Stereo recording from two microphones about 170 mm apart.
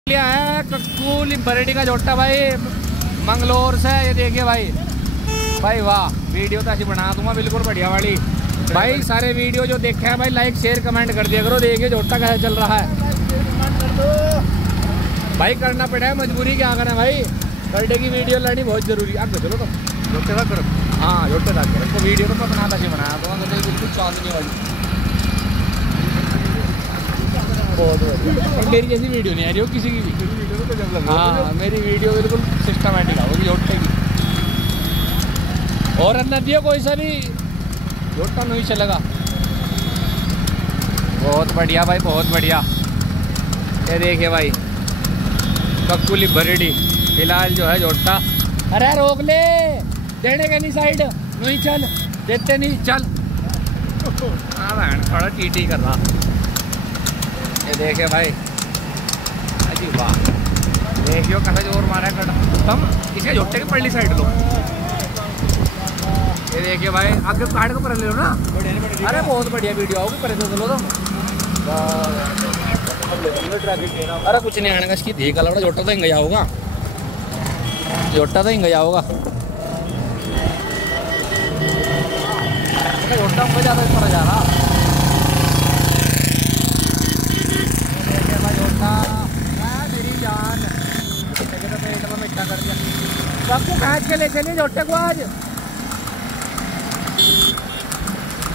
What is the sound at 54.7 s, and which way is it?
Speech, 10° right (ahead or behind).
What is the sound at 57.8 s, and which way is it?
Speech, 20° right (ahead or behind).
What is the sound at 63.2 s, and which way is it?
Speech, 10° right (ahead or behind).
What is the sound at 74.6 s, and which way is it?
Speech, 65° left (ahead or behind).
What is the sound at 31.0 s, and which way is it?
Speech, 35° right (ahead or behind).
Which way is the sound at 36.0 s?
40° right (ahead or behind).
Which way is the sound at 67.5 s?
5° left (ahead or behind).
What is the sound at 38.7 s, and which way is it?
Speech, 30° right (ahead or behind).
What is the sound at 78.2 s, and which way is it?
Speech, 75° left (ahead or behind).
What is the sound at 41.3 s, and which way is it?
Speech, 15° right (ahead or behind).